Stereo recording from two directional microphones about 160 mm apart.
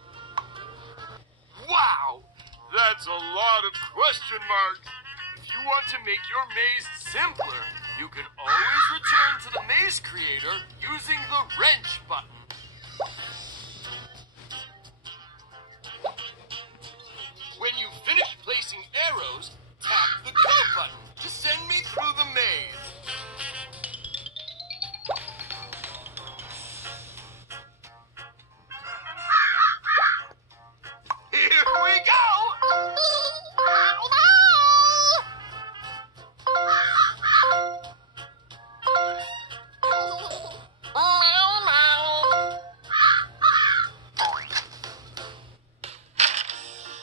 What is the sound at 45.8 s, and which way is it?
Music, 40° right (ahead or behind).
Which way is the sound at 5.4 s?
25° right (ahead or behind).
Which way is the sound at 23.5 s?
10° right (ahead or behind).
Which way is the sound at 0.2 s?
30° right (ahead or behind).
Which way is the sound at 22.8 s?
5° right (ahead or behind).